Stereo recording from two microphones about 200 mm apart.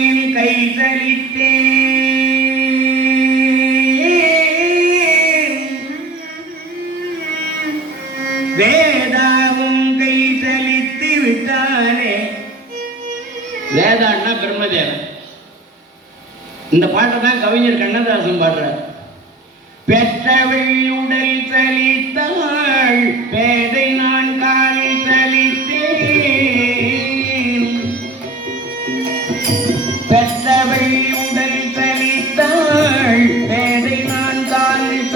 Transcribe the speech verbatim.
கைதலித்தே வேதாவும் கைதலித்து விட்டானே. வேதான்னா பிரம்மதேவன். இந்த பாட்டை தான் கவிஞர் கண்ணதாசன் பாடுறார். பெற்றவள் உடல் தலித்தாள் பேதை நான் கால் தலித்தேன். பெற்றவள் உடல் தலித்தாள் பேதை நான் கால்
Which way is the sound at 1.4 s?
40° right (ahead or behind).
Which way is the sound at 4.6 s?
40° right (ahead or behind).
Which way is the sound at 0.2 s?
40° right (ahead or behind).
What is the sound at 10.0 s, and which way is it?
Music, 55° right (ahead or behind).